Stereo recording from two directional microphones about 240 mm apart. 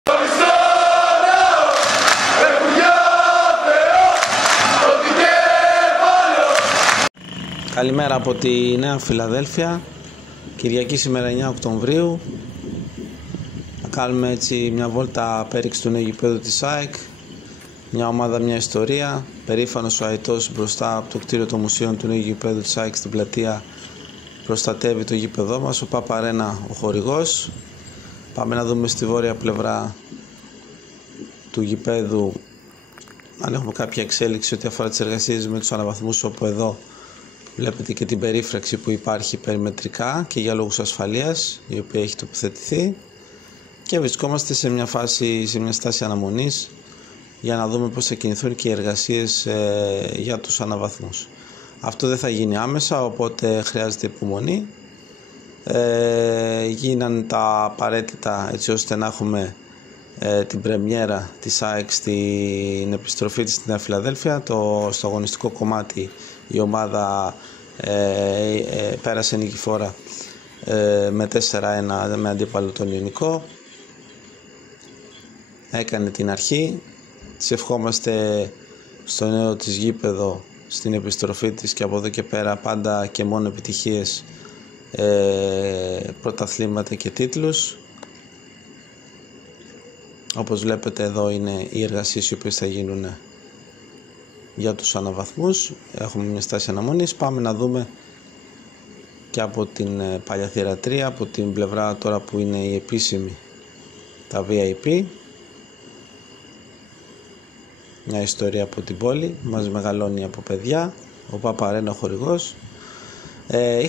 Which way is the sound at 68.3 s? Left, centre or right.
Centre.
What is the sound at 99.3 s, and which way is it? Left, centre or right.
Speech, centre.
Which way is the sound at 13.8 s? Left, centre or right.
Centre.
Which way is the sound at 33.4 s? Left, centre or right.
Centre.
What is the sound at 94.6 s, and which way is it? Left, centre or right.
Speech, centre.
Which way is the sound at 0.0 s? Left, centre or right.
Centre.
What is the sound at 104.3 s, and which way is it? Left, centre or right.
Speech, centre.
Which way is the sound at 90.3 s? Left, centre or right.
Centre.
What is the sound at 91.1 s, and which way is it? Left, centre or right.
Speech, centre.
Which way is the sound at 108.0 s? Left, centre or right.
Centre.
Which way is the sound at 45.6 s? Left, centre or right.
Centre.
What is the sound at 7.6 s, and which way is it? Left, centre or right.
Speech, centre.